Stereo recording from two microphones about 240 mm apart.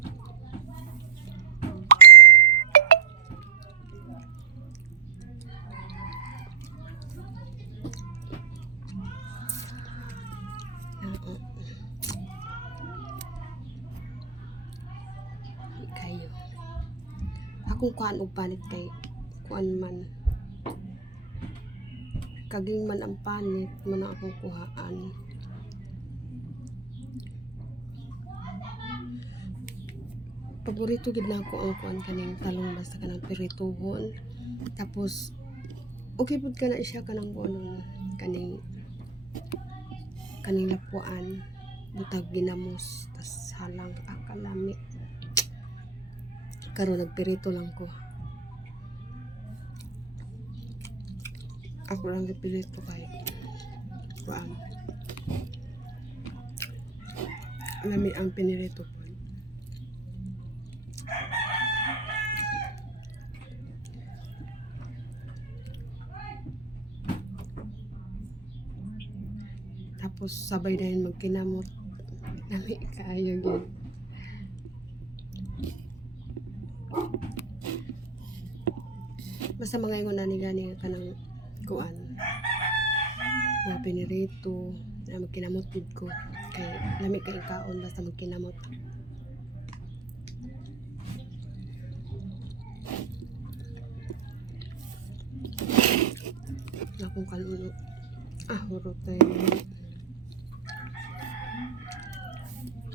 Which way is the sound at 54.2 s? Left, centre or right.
Centre.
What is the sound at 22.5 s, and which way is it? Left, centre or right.
Speech, centre.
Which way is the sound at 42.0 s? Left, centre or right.
Centre.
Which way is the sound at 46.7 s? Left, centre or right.
Centre.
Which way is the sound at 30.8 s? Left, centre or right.
Centre.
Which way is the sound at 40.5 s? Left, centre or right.
Centre.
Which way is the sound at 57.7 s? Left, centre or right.
Centre.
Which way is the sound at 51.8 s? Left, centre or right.
Centre.